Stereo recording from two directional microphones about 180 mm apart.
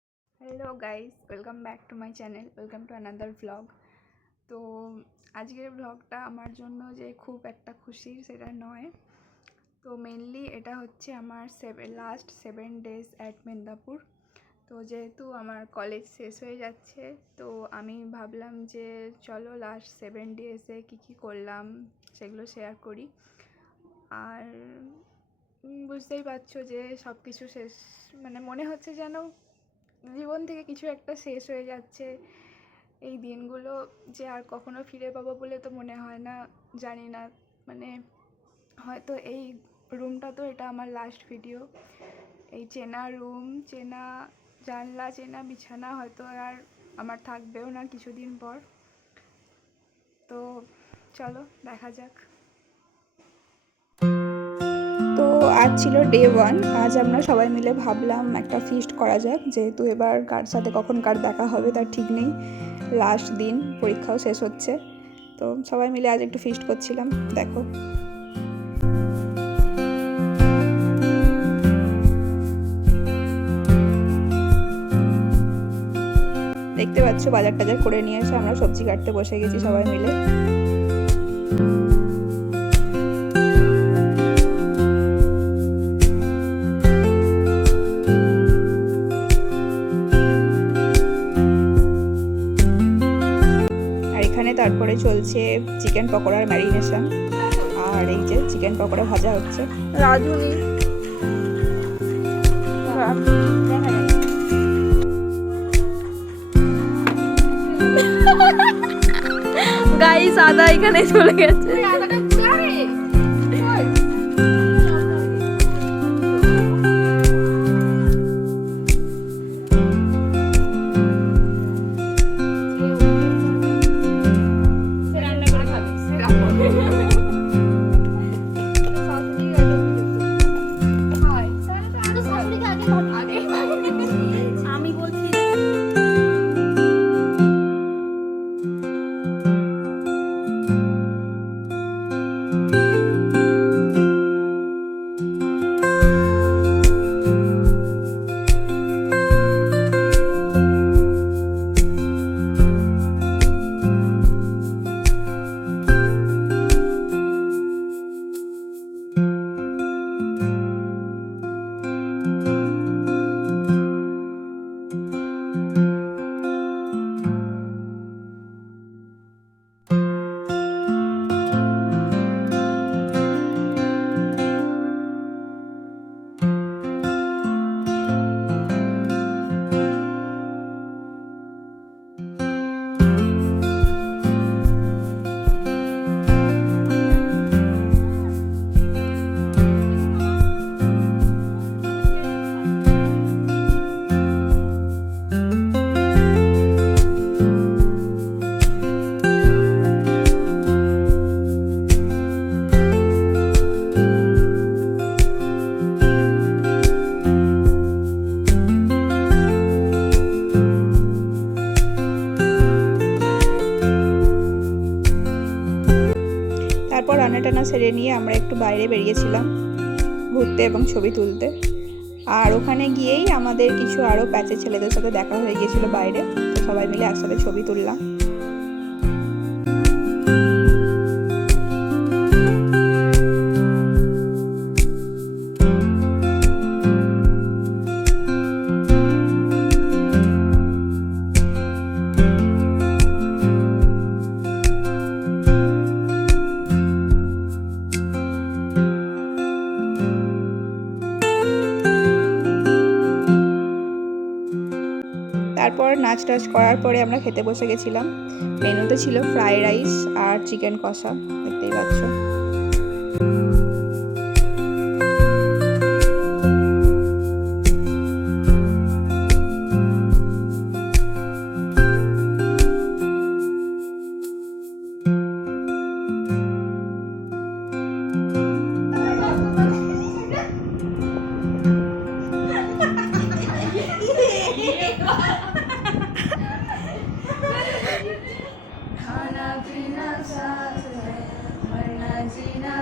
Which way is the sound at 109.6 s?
Centre (ahead or behind).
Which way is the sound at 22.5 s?
5° left (ahead or behind).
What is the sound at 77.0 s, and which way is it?
Speech, 35° right (ahead or behind).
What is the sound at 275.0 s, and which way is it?
Music, centre (ahead or behind).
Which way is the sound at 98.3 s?
35° right (ahead or behind).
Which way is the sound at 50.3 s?
10° left (ahead or behind).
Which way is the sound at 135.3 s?
Centre (ahead or behind).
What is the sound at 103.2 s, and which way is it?
Music, centre (ahead or behind).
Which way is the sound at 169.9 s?
Centre (ahead or behind).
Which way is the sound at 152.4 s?
Centre (ahead or behind).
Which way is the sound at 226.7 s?
30° right (ahead or behind).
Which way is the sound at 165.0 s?
Centre (ahead or behind).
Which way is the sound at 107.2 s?
Centre (ahead or behind).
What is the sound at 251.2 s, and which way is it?
Music, centre (ahead or behind).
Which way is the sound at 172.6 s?
Centre (ahead or behind).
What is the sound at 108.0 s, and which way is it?
Music, 25° left (ahead or behind).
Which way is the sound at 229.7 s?
Centre (ahead or behind).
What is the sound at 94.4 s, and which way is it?
Speech, 40° right (ahead or behind).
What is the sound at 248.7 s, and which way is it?
Music, centre (ahead or behind).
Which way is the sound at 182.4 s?
Centre (ahead or behind).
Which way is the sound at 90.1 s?
Centre (ahead or behind).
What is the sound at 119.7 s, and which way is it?
Music, centre (ahead or behind).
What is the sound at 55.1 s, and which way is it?
Speech, 30° right (ahead or behind).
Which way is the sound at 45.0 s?
5° left (ahead or behind).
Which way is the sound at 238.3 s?
Centre (ahead or behind).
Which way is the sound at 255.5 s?
40° right (ahead or behind).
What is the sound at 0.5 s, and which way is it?
A woman's voice, 10° left (ahead or behind).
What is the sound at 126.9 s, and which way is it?
Music, centre (ahead or behind).